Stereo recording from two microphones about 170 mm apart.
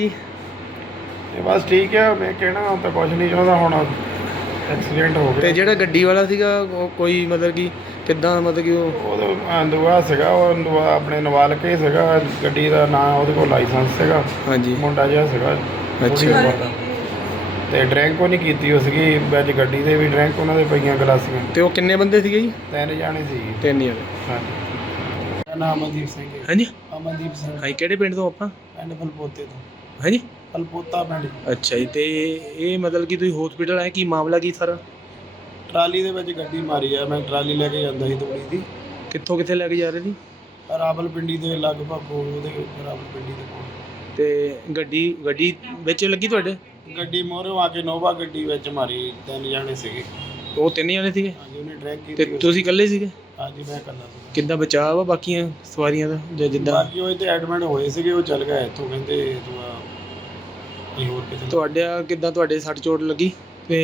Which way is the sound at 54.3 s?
Centre (ahead or behind).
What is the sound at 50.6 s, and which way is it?
Speech, centre (ahead or behind).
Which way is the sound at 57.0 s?
15° right (ahead or behind).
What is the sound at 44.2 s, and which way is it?
A man's voice, 20° right (ahead or behind).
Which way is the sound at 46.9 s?
5° right (ahead or behind).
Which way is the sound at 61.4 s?
Centre (ahead or behind).